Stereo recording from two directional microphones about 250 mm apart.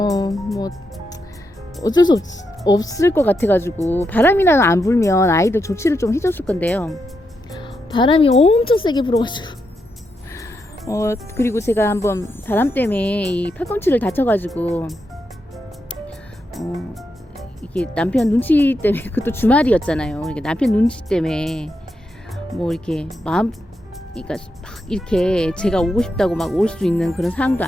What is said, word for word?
어, 뭐 어쩔 수 없, 없을 것 같아가지고 바람이나 안 불면 아이들 조치를 좀 해줬을 건데요. 바람이 엄청 세게 불어가지고 어 그리고 제가 한번 바람 때문에 이 팔꿈치를 다쳐가지고 어 이게 남편 눈치 때문에, 그것도 주말이었잖아요. 그러니까 남편 눈치 때문에 뭐 이렇게 마음, 그러니까 막 이렇게 제가 오고 싶다고 막 올 수 있는 그런 상황도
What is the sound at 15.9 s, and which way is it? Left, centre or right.
Music, centre.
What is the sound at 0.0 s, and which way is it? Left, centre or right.
Music, centre.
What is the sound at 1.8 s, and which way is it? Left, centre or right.
A woman's voice, centre.